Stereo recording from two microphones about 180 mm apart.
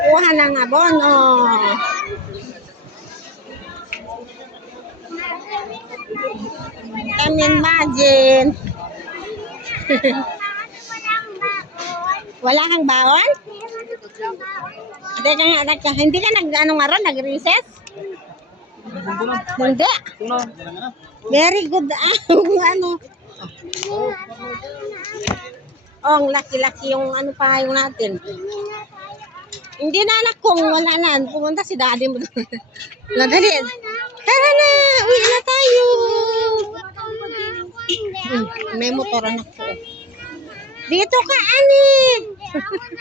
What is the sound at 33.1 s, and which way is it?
A woman's voice, 60° right (ahead or behind).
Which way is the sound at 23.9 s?
25° left (ahead or behind).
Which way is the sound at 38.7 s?
50° right (ahead or behind).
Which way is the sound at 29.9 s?
25° right (ahead or behind).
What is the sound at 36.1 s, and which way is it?
Child singing, 55° right (ahead or behind).